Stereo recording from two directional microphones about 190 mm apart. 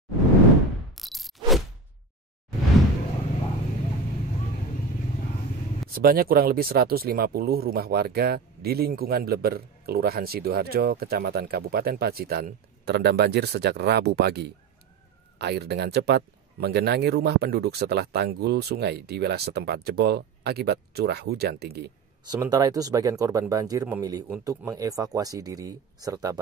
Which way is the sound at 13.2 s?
60° right (ahead or behind).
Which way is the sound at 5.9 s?
50° right (ahead or behind).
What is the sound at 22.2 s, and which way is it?
Speech, 20° right (ahead or behind).